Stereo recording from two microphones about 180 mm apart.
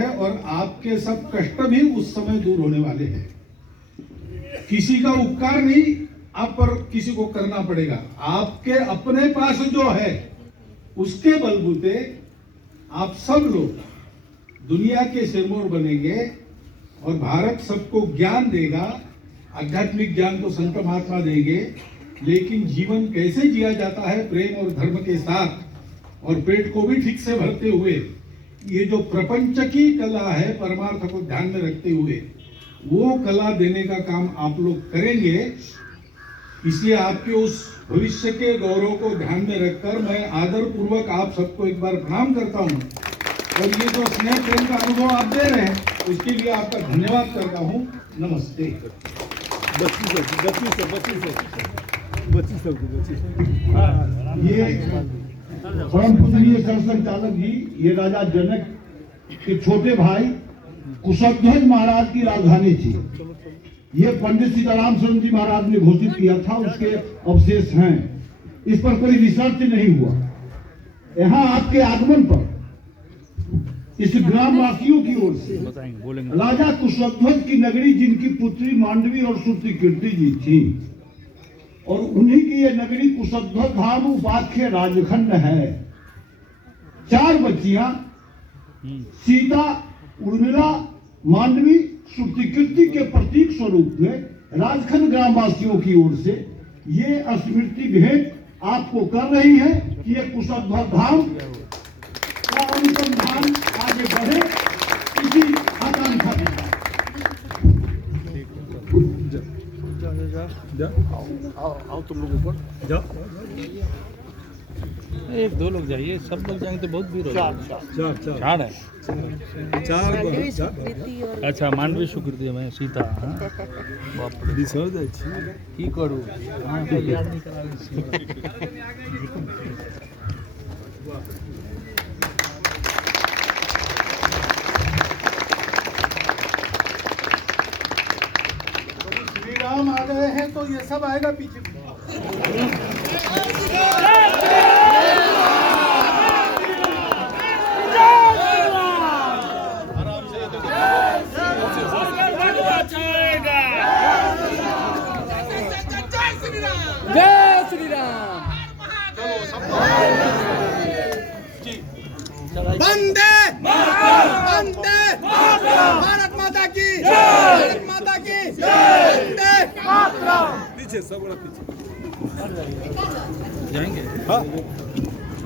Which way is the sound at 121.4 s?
35° right (ahead or behind).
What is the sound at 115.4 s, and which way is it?
Speech, 45° right (ahead or behind).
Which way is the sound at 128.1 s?
35° left (ahead or behind).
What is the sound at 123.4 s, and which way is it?
Speech, 50° right (ahead or behind).